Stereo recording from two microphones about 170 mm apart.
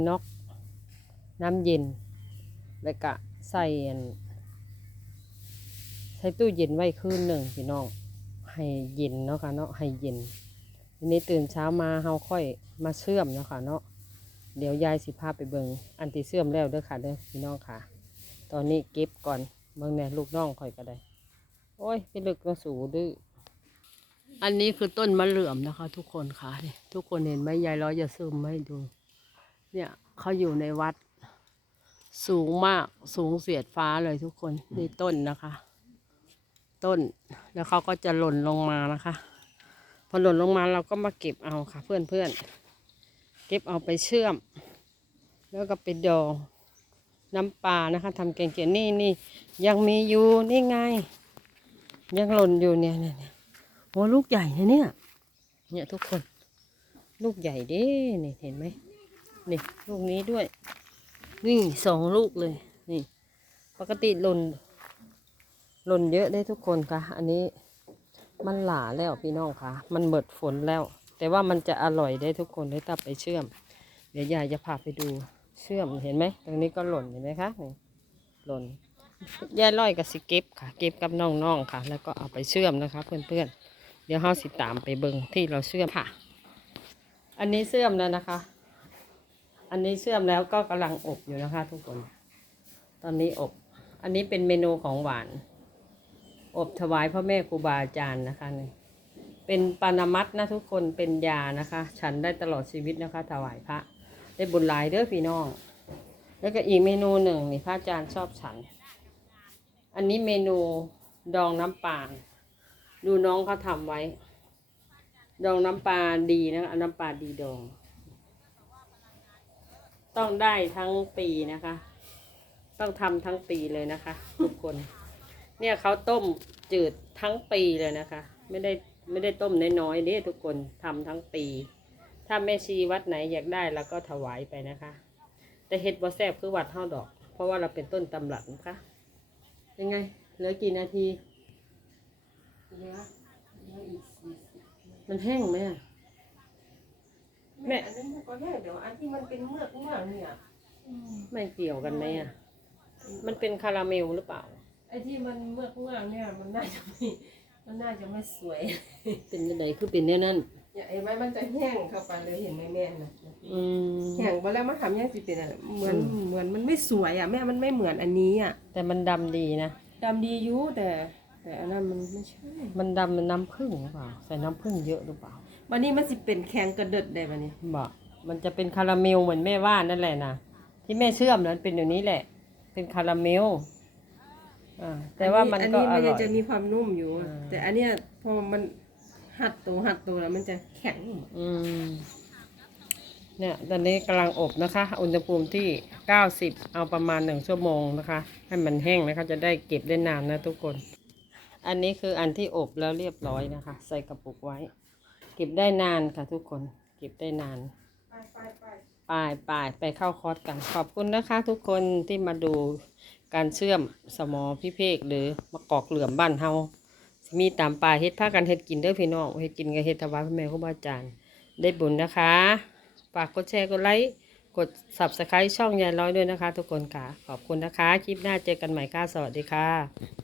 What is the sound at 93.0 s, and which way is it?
A woman's voice, 10° left (ahead or behind).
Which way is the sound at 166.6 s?
70° right (ahead or behind).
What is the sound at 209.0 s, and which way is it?
Speech, centre (ahead or behind).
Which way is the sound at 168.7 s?
10° left (ahead or behind).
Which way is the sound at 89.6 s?
5° left (ahead or behind).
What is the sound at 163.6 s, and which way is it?
A woman's voice, 30° right (ahead or behind).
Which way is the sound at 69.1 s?
20° right (ahead or behind).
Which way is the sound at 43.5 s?
10° right (ahead or behind).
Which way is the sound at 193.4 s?
10° left (ahead or behind).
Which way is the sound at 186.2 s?
65° right (ahead or behind).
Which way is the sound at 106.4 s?
5° left (ahead or behind).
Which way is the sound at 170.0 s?
40° right (ahead or behind).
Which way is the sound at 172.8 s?
10° left (ahead or behind).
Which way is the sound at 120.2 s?
10° left (ahead or behind).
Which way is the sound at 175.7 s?
40° right (ahead or behind).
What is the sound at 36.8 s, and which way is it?
Speech, 10° left (ahead or behind).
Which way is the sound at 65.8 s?
10° right (ahead or behind).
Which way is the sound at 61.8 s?
5° right (ahead or behind).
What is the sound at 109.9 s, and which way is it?
A woman's voice, centre (ahead or behind).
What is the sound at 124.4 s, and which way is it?
Speech, 15° right (ahead or behind).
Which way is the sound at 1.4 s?
5° left (ahead or behind).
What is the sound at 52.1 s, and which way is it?
Speech, 5° right (ahead or behind).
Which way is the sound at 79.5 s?
10° left (ahead or behind).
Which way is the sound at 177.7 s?
10° left (ahead or behind).